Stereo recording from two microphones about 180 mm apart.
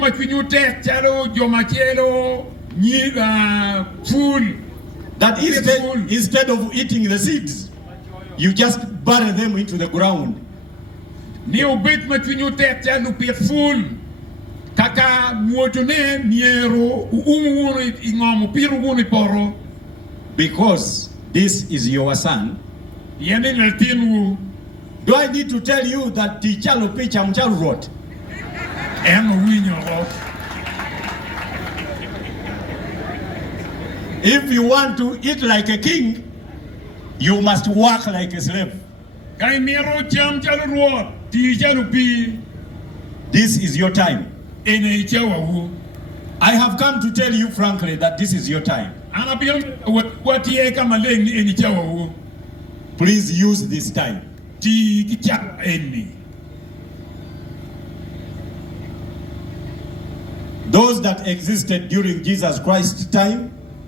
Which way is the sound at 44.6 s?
35° right (ahead or behind).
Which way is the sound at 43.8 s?
65° left (ahead or behind).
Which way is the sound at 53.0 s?
35° right (ahead or behind).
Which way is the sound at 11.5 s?
30° right (ahead or behind).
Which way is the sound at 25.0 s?
30° right (ahead or behind).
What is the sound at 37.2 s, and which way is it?
A man's voice, 35° left (ahead or behind).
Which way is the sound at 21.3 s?
30° right (ahead or behind).